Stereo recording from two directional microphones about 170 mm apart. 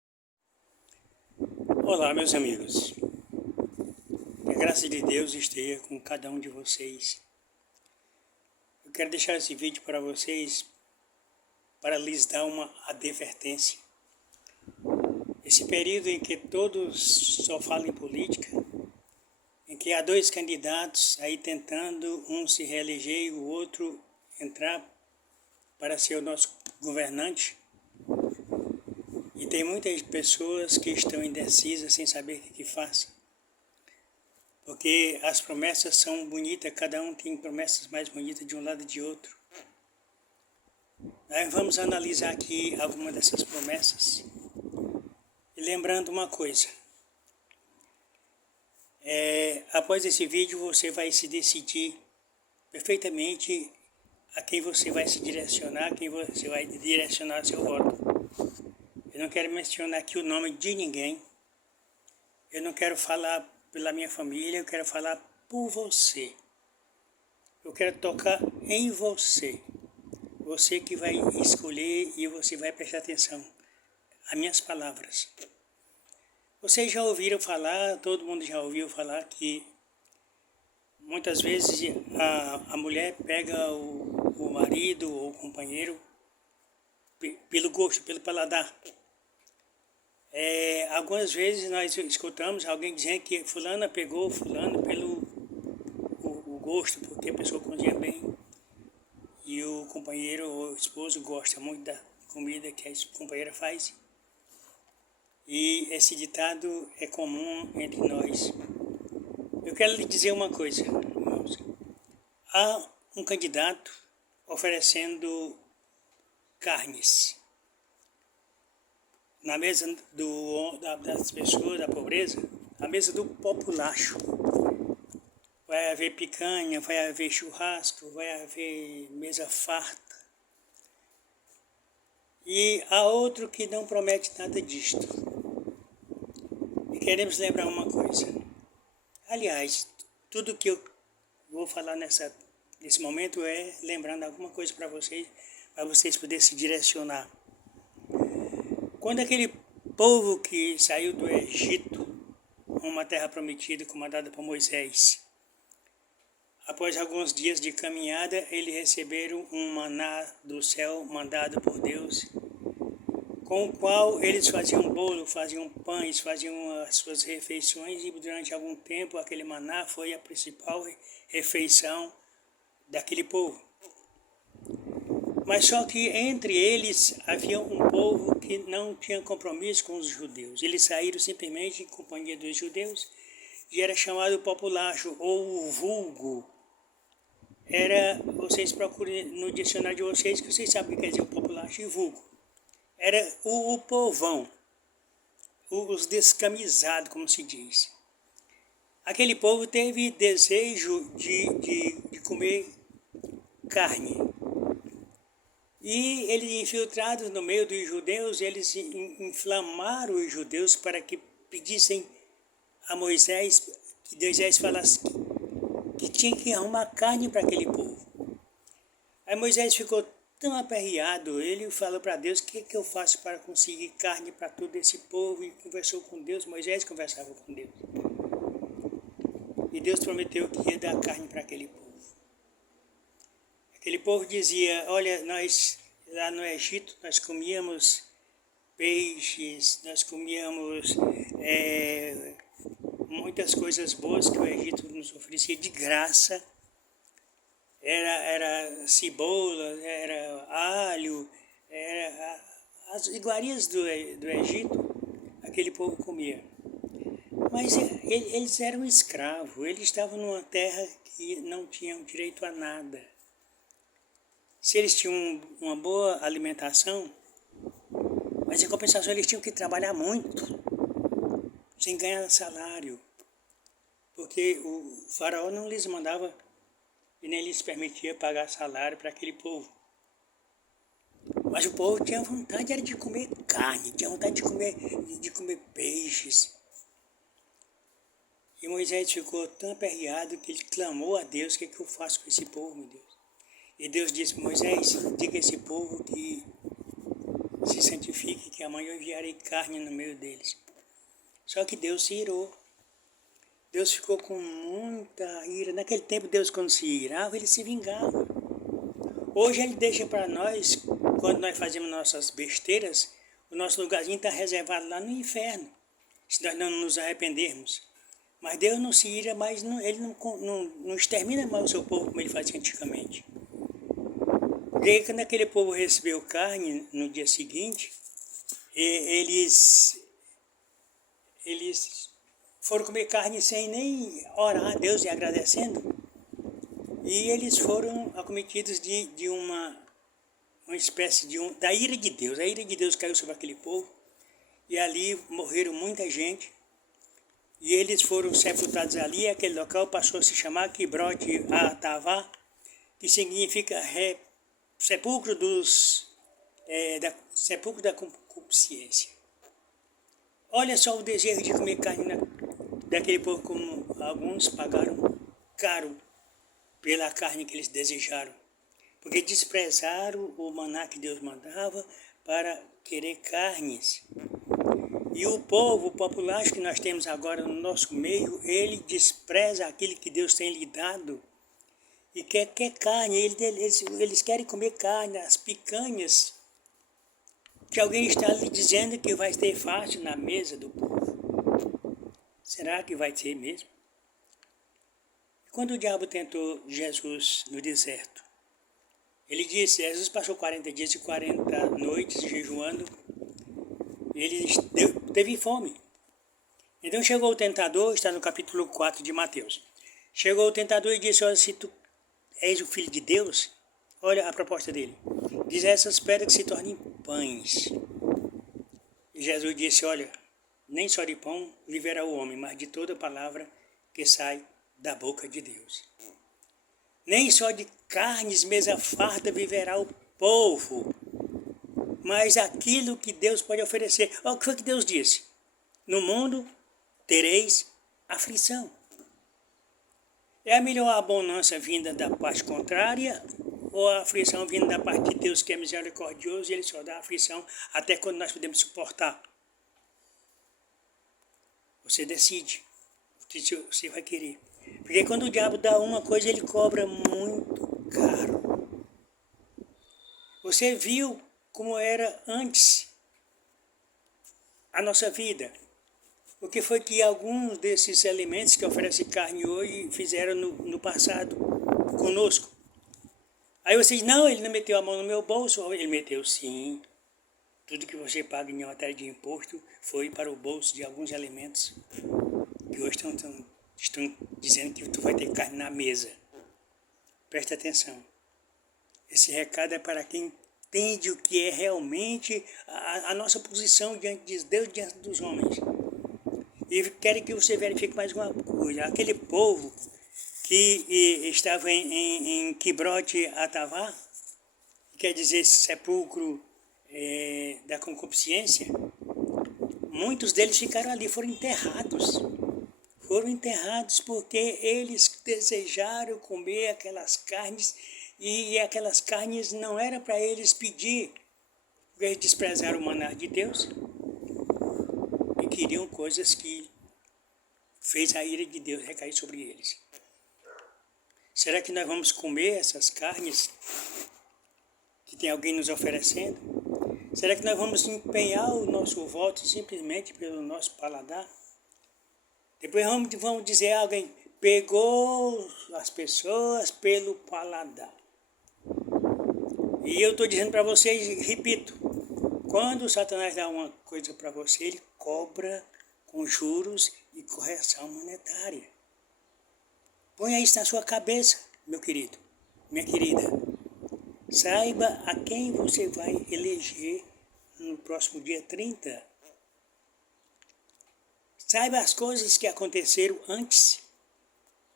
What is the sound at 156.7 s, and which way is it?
Speech, centre (ahead or behind).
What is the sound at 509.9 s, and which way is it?
Speech, 5° right (ahead or behind).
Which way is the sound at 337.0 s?
10° right (ahead or behind).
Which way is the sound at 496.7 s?
Centre (ahead or behind).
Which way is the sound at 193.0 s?
5° right (ahead or behind).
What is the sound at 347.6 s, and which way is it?
Speech, 10° right (ahead or behind).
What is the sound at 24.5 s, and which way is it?
Speech, 5° right (ahead or behind).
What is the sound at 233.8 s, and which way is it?
Speech, 5° right (ahead or behind).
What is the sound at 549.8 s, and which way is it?
Speech, 10° right (ahead or behind).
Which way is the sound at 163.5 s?
5° right (ahead or behind).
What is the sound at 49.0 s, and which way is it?
Speech, 5° right (ahead or behind).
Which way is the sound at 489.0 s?
10° right (ahead or behind).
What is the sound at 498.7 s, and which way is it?
Mantra, 10° right (ahead or behind).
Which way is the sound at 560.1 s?
15° right (ahead or behind).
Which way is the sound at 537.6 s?
15° right (ahead or behind).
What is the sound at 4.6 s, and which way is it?
A man's voice, 5° right (ahead or behind).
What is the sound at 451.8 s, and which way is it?
Speech, centre (ahead or behind).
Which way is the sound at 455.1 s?
Centre (ahead or behind).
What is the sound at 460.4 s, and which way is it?
Speech, centre (ahead or behind).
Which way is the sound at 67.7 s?
10° right (ahead or behind).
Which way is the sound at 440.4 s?
Centre (ahead or behind).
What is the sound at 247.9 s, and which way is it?
Speech, 5° right (ahead or behind).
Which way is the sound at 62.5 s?
10° right (ahead or behind).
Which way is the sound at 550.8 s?
10° right (ahead or behind).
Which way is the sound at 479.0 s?
5° right (ahead or behind).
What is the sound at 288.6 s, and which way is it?
Speech, 5° right (ahead or behind).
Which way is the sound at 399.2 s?
Centre (ahead or behind).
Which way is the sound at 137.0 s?
5° right (ahead or behind).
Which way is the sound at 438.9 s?
Centre (ahead or behind).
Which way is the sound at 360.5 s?
5° right (ahead or behind).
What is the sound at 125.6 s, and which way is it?
Speech, 5° right (ahead or behind).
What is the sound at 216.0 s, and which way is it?
Speech, 10° right (ahead or behind).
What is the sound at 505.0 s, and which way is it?
Speech, 5° right (ahead or behind).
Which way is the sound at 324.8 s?
Centre (ahead or behind).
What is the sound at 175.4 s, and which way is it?
Speech, 10° right (ahead or behind).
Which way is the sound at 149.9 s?
15° right (ahead or behind).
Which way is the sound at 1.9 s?
10° right (ahead or behind).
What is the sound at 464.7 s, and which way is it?
Speech, centre (ahead or behind).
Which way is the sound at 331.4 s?
5° right (ahead or behind).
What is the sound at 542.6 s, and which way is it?
Speech, 5° right (ahead or behind).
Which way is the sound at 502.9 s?
10° right (ahead or behind).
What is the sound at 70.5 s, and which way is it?
Speech, 10° right (ahead or behind).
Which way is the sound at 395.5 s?
5° right (ahead or behind).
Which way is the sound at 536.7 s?
10° right (ahead or behind).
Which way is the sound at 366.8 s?
Centre (ahead or behind).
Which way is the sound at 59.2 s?
5° right (ahead or behind).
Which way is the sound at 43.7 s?
10° right (ahead or behind).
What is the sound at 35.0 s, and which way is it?
Speech, 5° right (ahead or behind).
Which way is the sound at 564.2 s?
10° right (ahead or behind).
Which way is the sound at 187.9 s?
5° right (ahead or behind).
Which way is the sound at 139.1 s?
5° right (ahead or behind).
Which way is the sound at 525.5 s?
5° right (ahead or behind).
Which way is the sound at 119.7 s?
10° right (ahead or behind).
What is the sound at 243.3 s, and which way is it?
Speech, centre (ahead or behind).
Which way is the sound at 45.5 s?
10° right (ahead or behind).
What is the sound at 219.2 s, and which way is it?
Speech, 5° right (ahead or behind).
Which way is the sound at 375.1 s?
5° right (ahead or behind).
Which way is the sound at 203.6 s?
15° right (ahead or behind).